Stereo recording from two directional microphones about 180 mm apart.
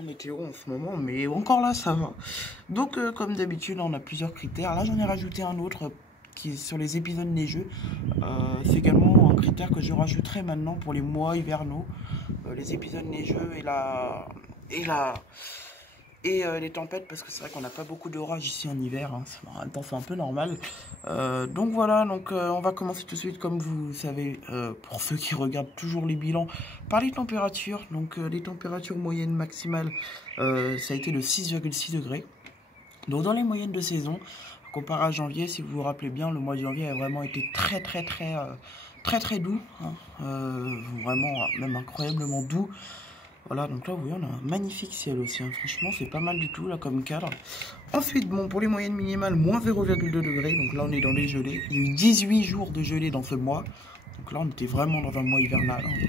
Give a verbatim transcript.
Météo en ce moment, mais encore là ça va. Donc euh, comme d'habitude on a plusieurs critères. Là j'en ai rajouté un autre qui est sur les épisodes neigeux. Euh, c'est également un critère que je rajouterai maintenant pour les mois hivernaux, euh, les épisodes neigeux et la et la et euh, les tempêtes, parce que c'est vrai qu'on n'a pas beaucoup d'orage ici en hiver, hein. En même temps c'est un peu normal. Euh, donc voilà, donc euh, on va commencer tout de suite, comme vous savez, euh, pour ceux qui regardent toujours les bilans, par les températures. Donc euh, les températures moyennes maximales, euh, ça a été de six virgule six degrés. Donc dans les moyennes de saison, comparé à janvier, si vous vous rappelez bien, le mois de janvier a vraiment été très très très euh, très très doux, hein. euh, vraiment même incroyablement doux. Voilà, donc là vous voyez on a un magnifique ciel aussi, hein. Franchement c'est pas mal du tout là comme cadre. Ensuite bon, pour les moyennes minimales, moins zéro virgule deux degrés, donc là on est dans les gelées. Il y a eu dix-huit jours de gelée dans ce mois, donc là on était vraiment dans un mois hivernal, hein.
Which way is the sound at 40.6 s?
15° left (ahead or behind).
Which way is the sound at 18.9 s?
5° left (ahead or behind).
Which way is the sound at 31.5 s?
15° left (ahead or behind).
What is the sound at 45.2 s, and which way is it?
Speech, 25° right (ahead or behind).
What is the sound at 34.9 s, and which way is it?
Speech, 15° left (ahead or behind).